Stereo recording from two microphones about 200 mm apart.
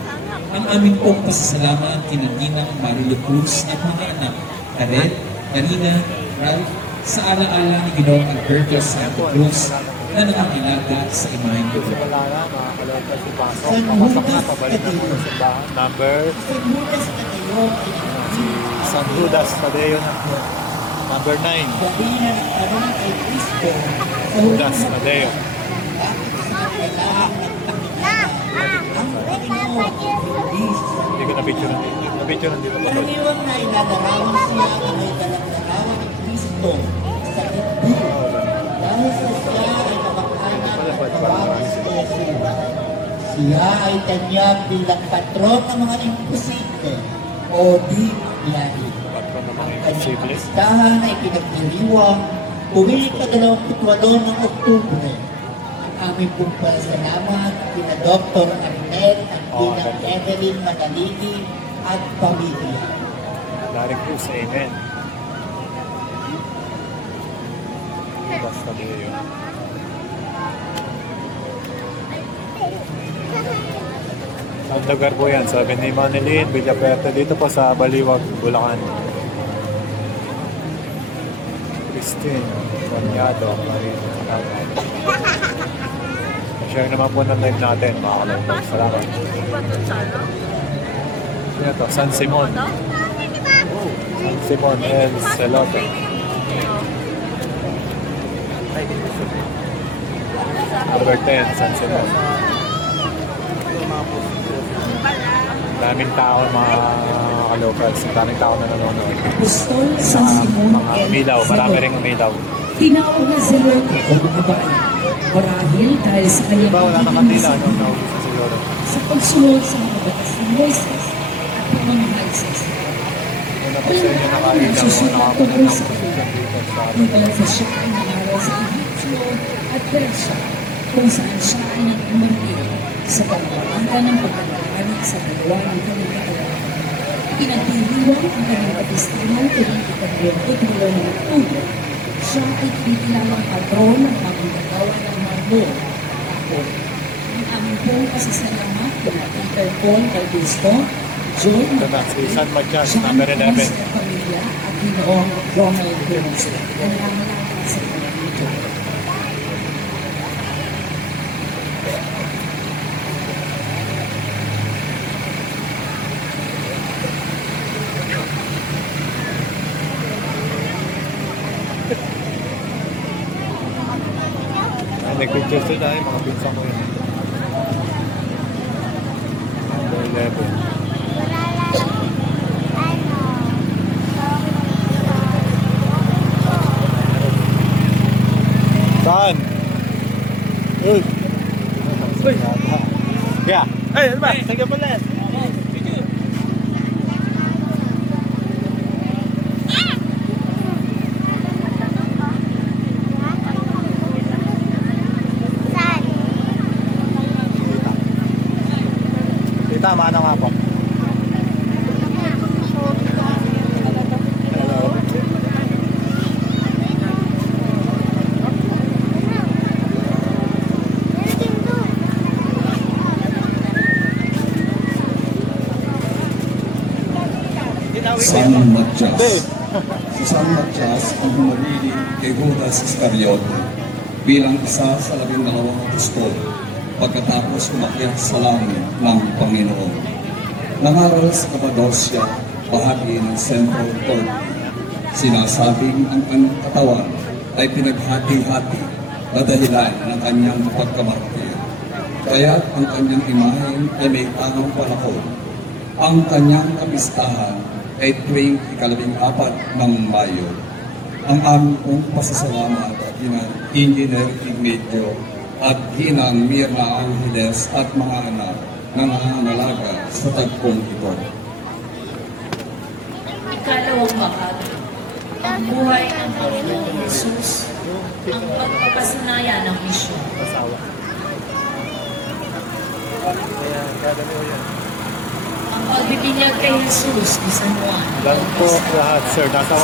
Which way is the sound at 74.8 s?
40° left (ahead or behind).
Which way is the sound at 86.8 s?
45° left (ahead or behind).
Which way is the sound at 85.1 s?
15° left (ahead or behind).